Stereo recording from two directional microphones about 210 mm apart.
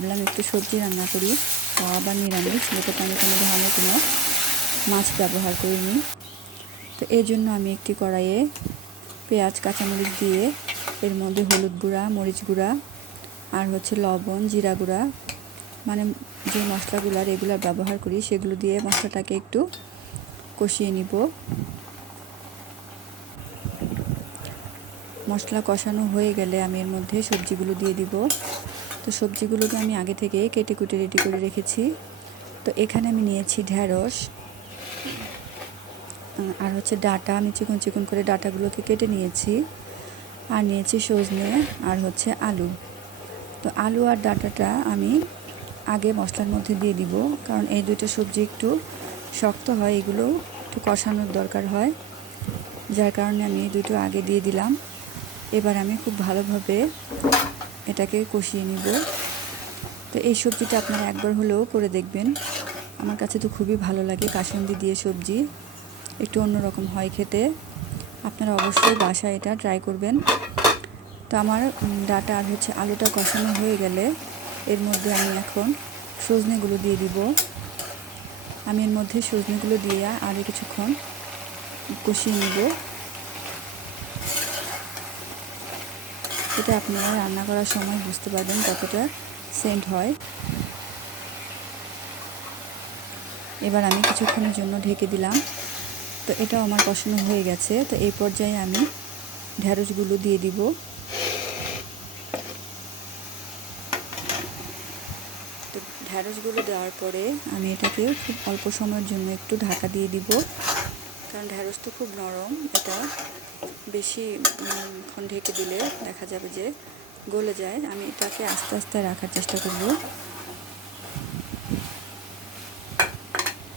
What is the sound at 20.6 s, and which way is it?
Speech, 55° right (ahead or behind).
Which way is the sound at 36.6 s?
55° right (ahead or behind).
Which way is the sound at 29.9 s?
55° right (ahead or behind).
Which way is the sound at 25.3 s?
55° right (ahead or behind).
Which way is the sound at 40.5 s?
55° right (ahead or behind).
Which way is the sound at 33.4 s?
55° right (ahead or behind).